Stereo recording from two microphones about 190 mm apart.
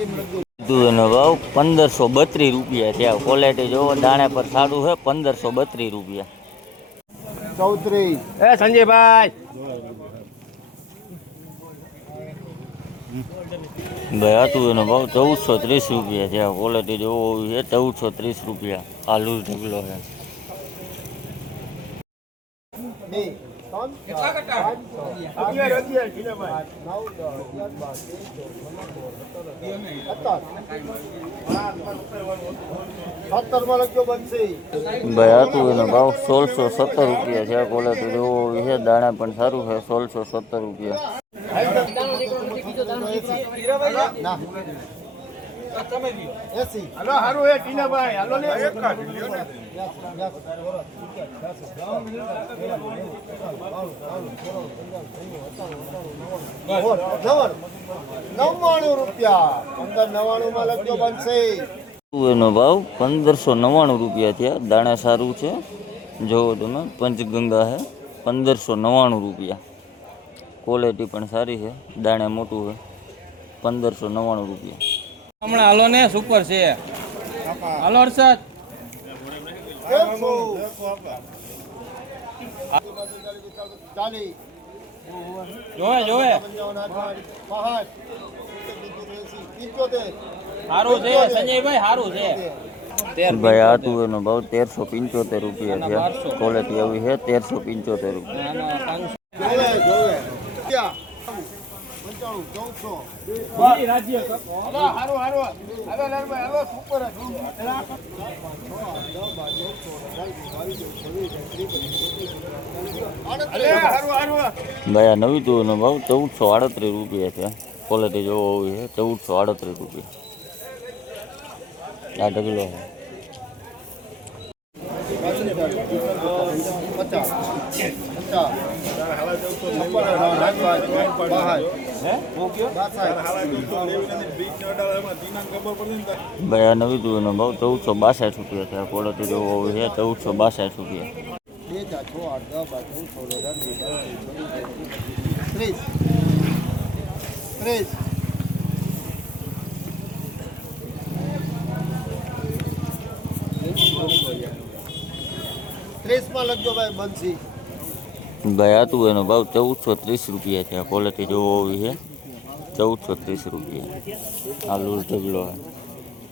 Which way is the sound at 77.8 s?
60° right (ahead or behind).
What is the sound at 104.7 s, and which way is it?
Speech, centre (ahead or behind).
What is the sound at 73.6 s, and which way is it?
A man's voice, 25° left (ahead or behind).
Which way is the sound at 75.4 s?
50° right (ahead or behind).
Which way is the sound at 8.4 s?
45° left (ahead or behind).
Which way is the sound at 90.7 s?
30° right (ahead or behind).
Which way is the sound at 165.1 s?
10° left (ahead or behind).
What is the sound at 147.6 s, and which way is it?
Speech, centre (ahead or behind).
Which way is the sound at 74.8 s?
60° right (ahead or behind).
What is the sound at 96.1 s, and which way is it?
Speech, 15° left (ahead or behind).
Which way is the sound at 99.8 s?
30° left (ahead or behind).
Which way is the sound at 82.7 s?
55° right (ahead or behind).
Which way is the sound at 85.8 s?
35° right (ahead or behind).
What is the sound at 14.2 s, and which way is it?
Speech, 20° left (ahead or behind).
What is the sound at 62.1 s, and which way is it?
A man's voice, 20° left (ahead or behind).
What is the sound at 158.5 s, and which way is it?
Speech, 25° left (ahead or behind).